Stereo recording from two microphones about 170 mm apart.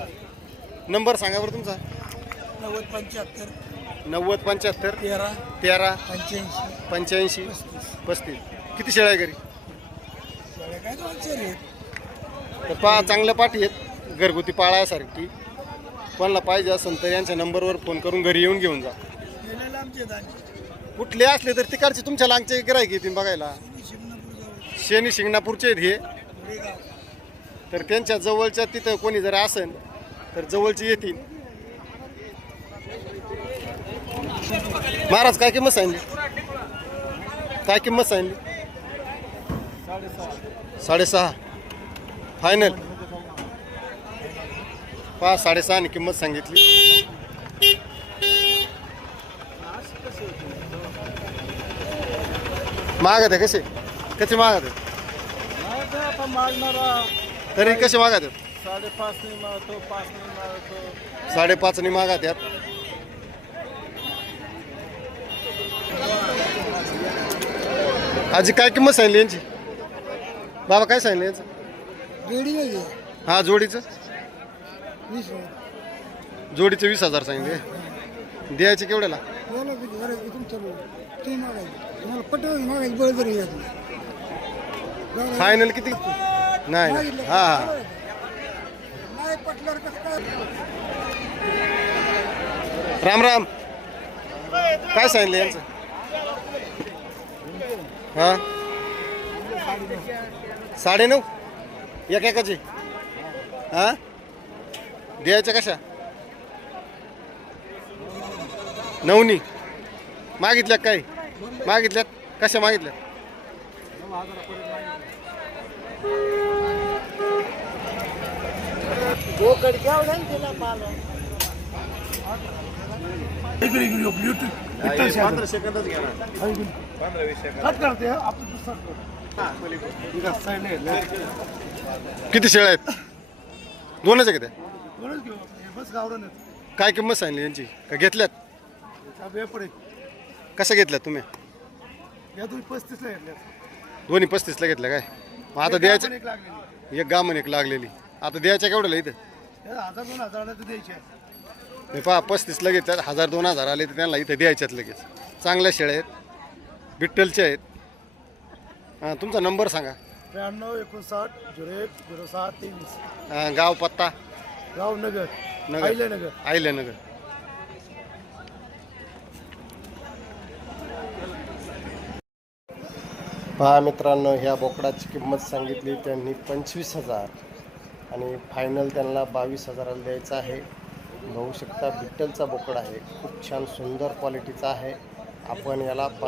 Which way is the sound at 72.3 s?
65° right (ahead or behind).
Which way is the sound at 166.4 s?
5° right (ahead or behind).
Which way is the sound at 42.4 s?
5° right (ahead or behind).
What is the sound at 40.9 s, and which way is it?
Speech, 5° right (ahead or behind).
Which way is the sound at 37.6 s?
5° right (ahead or behind).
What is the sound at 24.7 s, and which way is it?
Speech, 10° right (ahead or behind).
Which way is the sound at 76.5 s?
5° right (ahead or behind).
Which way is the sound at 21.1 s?
5° right (ahead or behind).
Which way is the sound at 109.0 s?
10° right (ahead or behind).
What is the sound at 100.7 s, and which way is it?
A man's voice, 15° right (ahead or behind).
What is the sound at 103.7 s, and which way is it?
A man's voice, 15° right (ahead or behind).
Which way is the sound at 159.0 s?
10° right (ahead or behind).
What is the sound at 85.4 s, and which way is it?
Speech, 15° right (ahead or behind).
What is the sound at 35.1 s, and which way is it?
Speech, 5° right (ahead or behind).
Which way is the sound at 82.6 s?
70° right (ahead or behind).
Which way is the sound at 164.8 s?
20° right (ahead or behind).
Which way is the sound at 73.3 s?
10° right (ahead or behind).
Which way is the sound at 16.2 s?
10° right (ahead or behind).